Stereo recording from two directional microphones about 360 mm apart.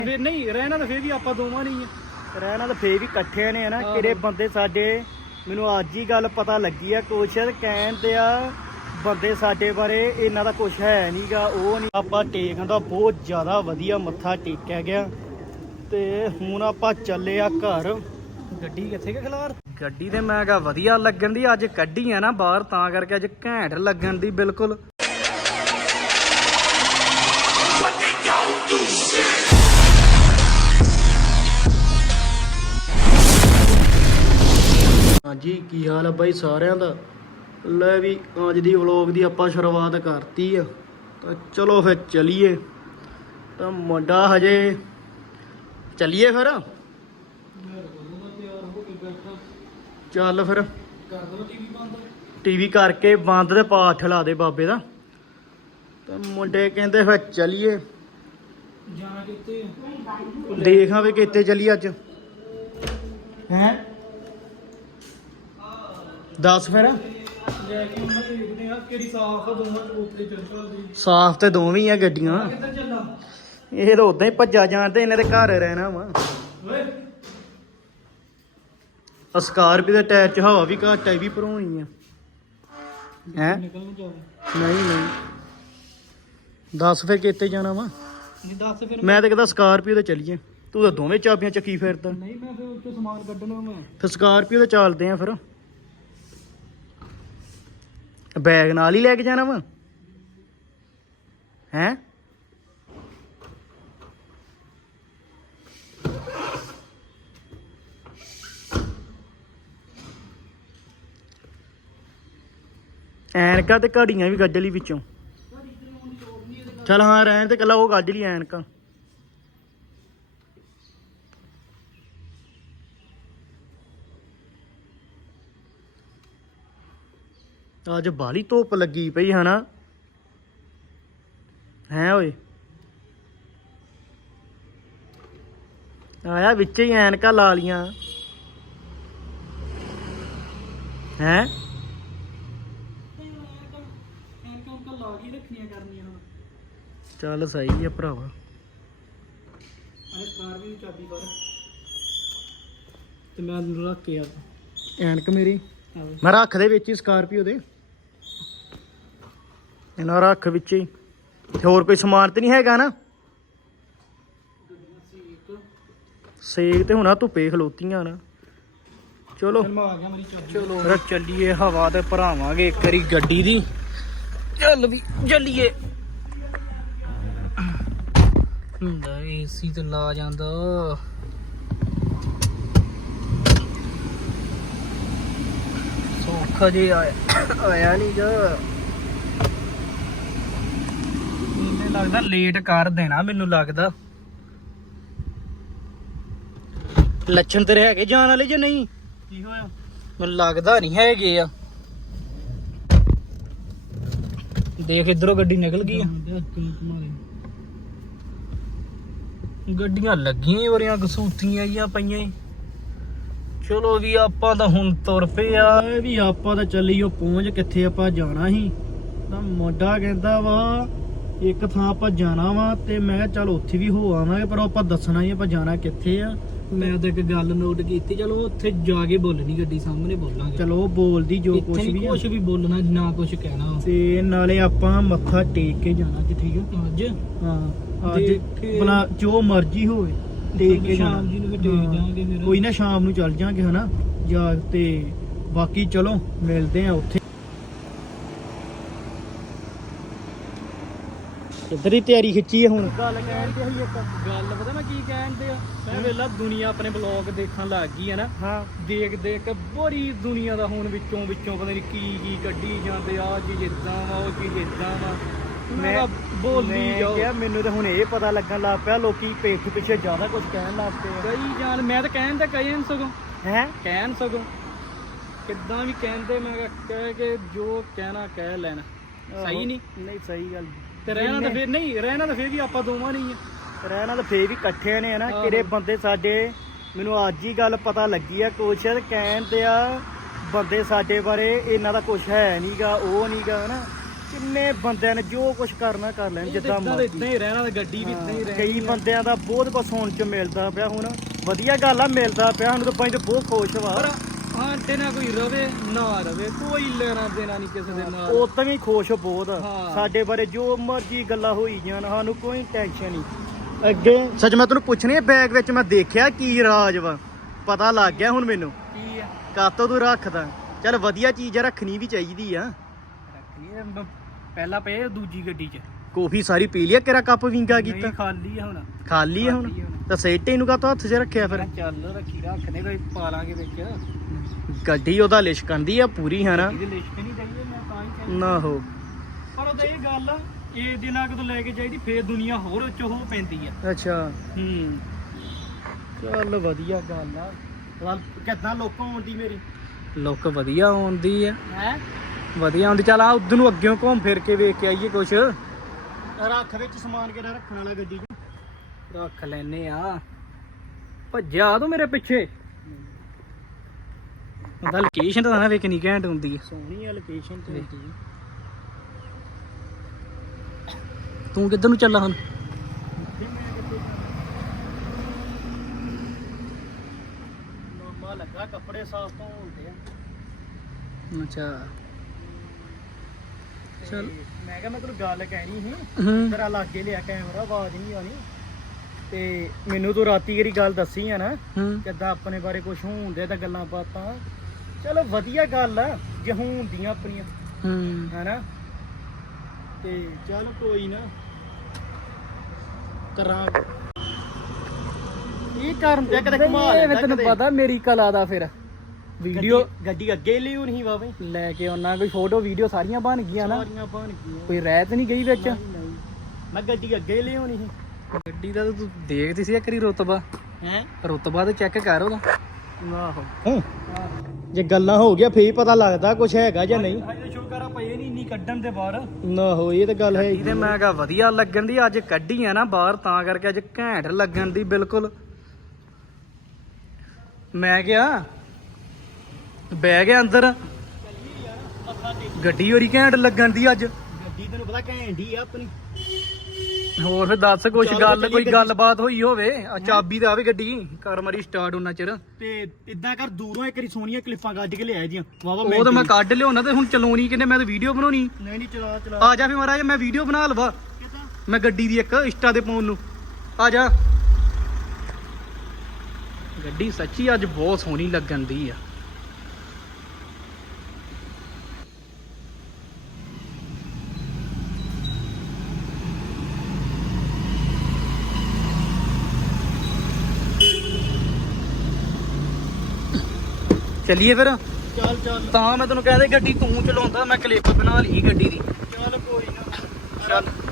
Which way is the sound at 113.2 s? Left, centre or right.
Centre.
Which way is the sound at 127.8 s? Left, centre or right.
Centre.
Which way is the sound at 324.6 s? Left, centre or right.
Centre.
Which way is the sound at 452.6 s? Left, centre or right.
Left.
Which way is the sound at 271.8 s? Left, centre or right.
Centre.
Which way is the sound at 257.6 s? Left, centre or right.
Centre.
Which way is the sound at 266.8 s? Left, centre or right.
Centre.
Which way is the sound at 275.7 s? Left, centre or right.
Centre.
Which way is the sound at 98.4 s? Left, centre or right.
Centre.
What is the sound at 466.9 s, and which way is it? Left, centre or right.
A man's voice, centre.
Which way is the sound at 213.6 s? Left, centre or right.
Centre.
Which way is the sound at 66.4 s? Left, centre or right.
Centre.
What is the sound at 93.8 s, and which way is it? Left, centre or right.
Speech, centre.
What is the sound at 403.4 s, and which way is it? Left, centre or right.
Speech, centre.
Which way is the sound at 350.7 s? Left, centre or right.
Centre.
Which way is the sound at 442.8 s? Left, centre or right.
Centre.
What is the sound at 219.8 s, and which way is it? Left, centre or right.
Speech, centre.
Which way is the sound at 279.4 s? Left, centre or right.
Centre.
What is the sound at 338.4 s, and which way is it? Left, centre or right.
Speech, centre.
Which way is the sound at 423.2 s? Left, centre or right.
Centre.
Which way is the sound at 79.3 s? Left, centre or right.
Centre.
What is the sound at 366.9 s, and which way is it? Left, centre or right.
Speech, right.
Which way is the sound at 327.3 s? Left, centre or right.
Centre.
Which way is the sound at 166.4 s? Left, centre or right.
Centre.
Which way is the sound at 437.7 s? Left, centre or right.
Centre.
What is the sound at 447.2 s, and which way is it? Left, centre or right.
A man's voice, centre.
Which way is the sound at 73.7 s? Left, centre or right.
Centre.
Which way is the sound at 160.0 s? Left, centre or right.
Centre.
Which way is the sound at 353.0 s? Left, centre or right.
Centre.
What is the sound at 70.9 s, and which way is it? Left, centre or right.
A man's voice, centre.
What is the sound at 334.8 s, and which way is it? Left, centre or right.
Speech, centre.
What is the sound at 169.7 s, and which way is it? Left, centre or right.
A man's voice, centre.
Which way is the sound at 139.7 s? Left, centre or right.
Right.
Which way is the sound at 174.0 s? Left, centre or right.
Centre.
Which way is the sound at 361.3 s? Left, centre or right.
Centre.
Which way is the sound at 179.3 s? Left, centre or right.
Centre.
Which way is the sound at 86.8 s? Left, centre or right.
Centre.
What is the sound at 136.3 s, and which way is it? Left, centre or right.
Speech, centre.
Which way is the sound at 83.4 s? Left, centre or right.
Centre.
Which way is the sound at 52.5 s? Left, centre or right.
Centre.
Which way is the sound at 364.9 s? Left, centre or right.
Centre.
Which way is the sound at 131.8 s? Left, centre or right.
Centre.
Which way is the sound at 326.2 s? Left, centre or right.
Centre.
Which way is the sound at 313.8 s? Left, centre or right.
Centre.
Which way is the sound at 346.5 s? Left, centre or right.
Right.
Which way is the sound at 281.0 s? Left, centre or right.
Centre.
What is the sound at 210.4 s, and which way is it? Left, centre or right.
Speech, centre.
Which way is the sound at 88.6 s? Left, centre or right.
Centre.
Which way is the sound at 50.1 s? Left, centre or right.
Centre.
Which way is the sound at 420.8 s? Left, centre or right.
Centre.